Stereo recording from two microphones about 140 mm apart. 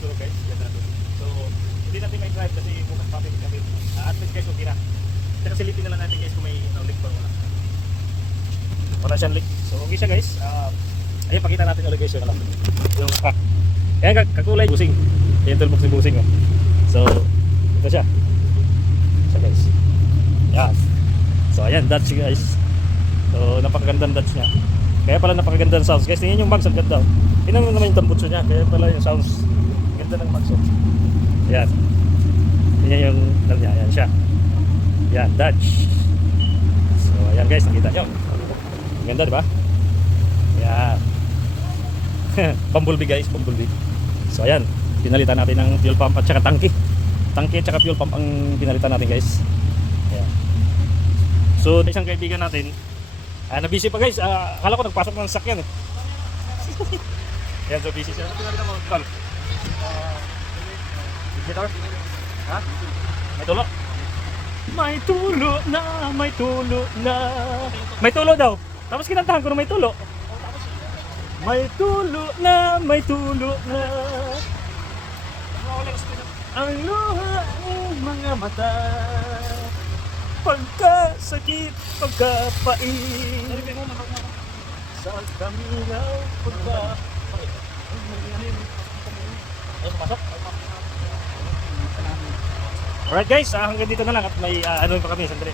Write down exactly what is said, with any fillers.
So guys, ganda to. So, hindi natin may drive kasi bukas pa natin kami. Uh, at least guys, okay na. Pero silipin na lang natin guys kung may uh, leak pa wala. Wala siyang leak. So, okay siya guys. Uh, ayun, pakita natin ulit guys yung alam. Yung pack. Ayan, kakulay busing. Ayan, toolbox ni busing. Oh. So, ito siya. Siya guys. Yan. So, ayan, Dutch guys. So, napakagandang Dutch niya. Kaya pala napakagandang sounds guys. Tingnan yung mags, ang ganda. Tingnan mo naman yung tambutso niya. Kaya pala yung sounds. Ganda ng mags. Oh. Ayan. Tingnan yung dal niya. Ayan siya. Ayan, Dutch. So, ayan guys, nakita nyo. Ganda, diba? Ayan. Bumblebee guys, bumblebee. So, ayan. Pinalitan natin ng fuel pump at saka tangke. Tangke at saka fuel pump ang pinalitan natin guys. Ayan. So, isang kaibigan natin. Ah, na busy pa guys. Ah, akala ko nagpasok ng sakyan eh. Ayan, so busy siya. Pinalitan mo, Carl. Ah, Visitor? Ha? May tulo? May tulo na, may tulo na. May tulo daw. Tapos kinantahan ko na may tulo. May tulo na, may tulo na. Ang luha ng mga mata. Pagkasakit, pagkapait. Sa kaminaw, pagkapait. Alright guys, hanggang dito na lang at may uh, ano pa kami sandali.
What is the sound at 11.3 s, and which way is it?
Speech, 20° left (ahead or behind).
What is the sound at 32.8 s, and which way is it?
Speech, 15° left (ahead or behind).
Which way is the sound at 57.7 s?
5° left (ahead or behind).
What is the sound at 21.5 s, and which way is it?
Speech, 15° left (ahead or behind).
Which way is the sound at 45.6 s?
5° left (ahead or behind).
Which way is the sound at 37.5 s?
20° left (ahead or behind).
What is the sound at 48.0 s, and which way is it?
Speech, 5° left (ahead or behind).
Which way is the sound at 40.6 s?
15° left (ahead or behind).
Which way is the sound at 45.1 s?
25° left (ahead or behind).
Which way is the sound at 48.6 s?
20° left (ahead or behind).